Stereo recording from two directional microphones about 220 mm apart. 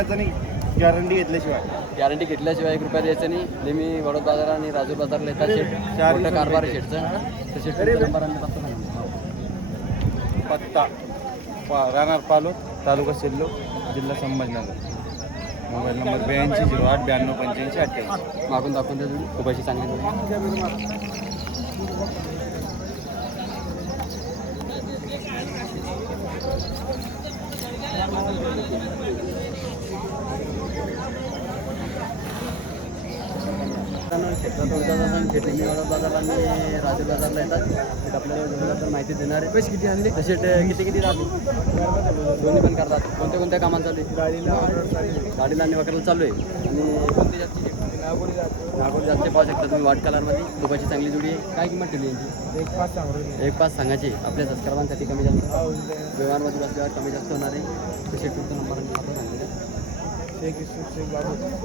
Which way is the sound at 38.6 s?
50° right (ahead or behind).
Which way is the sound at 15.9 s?
50° right (ahead or behind).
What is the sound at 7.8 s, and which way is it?
Speech, 45° right (ahead or behind).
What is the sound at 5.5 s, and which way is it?
Speech, 45° right (ahead or behind).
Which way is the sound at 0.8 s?
50° right (ahead or behind).